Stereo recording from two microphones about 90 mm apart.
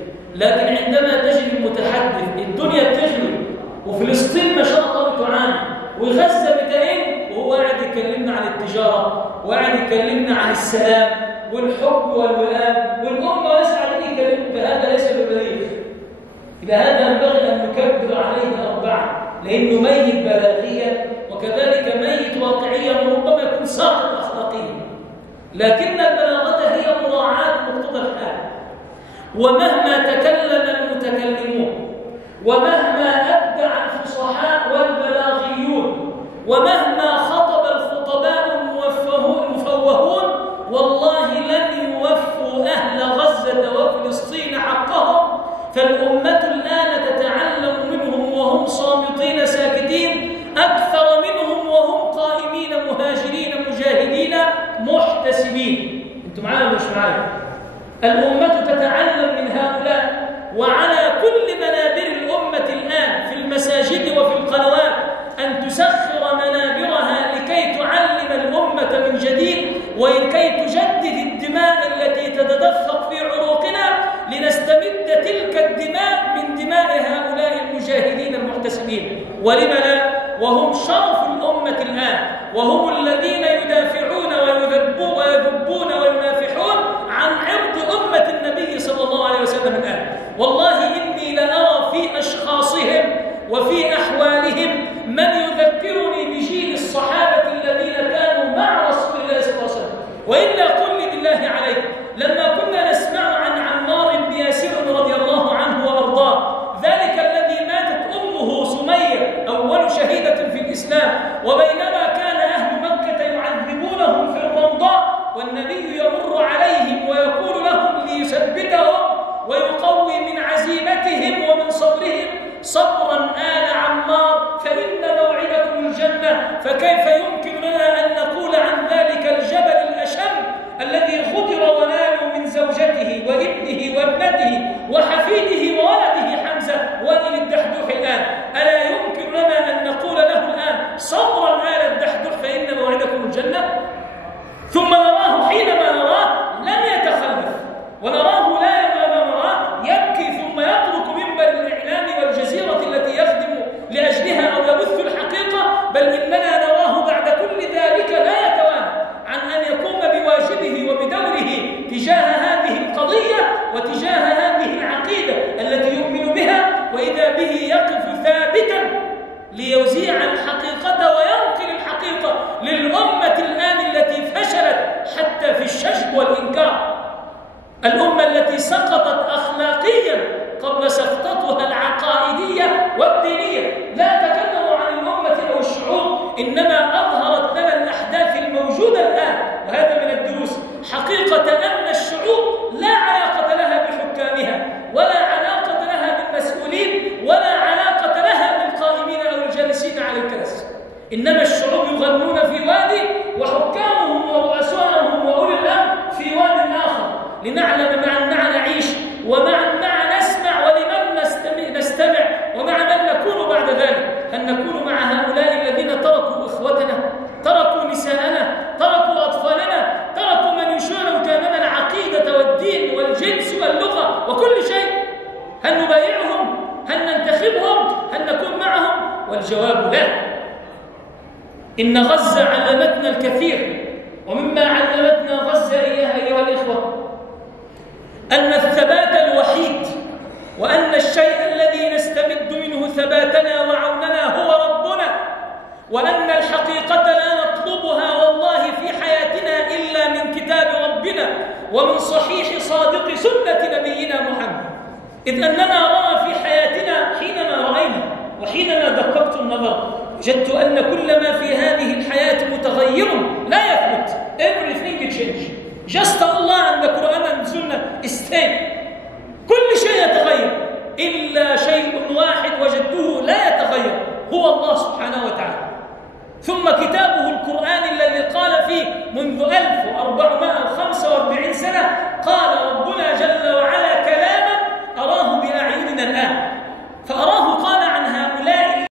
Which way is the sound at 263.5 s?
Centre (ahead or behind).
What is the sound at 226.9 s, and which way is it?
Music, 10° right (ahead or behind).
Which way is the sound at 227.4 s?
15° right (ahead or behind).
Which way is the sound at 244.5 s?
5° right (ahead or behind).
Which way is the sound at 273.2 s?
10° right (ahead or behind).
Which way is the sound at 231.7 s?
10° right (ahead or behind).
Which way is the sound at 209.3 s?
15° right (ahead or behind).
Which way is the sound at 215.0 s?
15° right (ahead or behind).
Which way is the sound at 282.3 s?
10° right (ahead or behind).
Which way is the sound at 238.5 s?
5° right (ahead or behind).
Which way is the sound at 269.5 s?
5° right (ahead or behind).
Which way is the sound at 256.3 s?
15° right (ahead or behind).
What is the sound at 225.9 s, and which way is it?
A man's voice, 15° right (ahead or behind).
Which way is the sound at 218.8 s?
10° right (ahead or behind).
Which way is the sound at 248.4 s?
5° right (ahead or behind).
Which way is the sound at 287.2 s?
5° right (ahead or behind).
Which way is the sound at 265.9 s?
Centre (ahead or behind).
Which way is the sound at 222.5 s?
10° right (ahead or behind).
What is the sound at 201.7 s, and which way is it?
A capella, 15° right (ahead or behind).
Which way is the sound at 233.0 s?
Centre (ahead or behind).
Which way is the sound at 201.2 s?
5° right (ahead or behind).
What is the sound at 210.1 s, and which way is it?
Music, 15° right (ahead or behind).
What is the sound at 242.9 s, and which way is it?
A man's voice, 10° right (ahead or behind).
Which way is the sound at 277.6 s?
15° right (ahead or behind).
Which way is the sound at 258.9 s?
15° right (ahead or behind).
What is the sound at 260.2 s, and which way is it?
A woman's voice, 15° right (ahead or behind).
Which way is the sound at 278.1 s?
15° right (ahead or behind).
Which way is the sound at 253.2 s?
Centre (ahead or behind).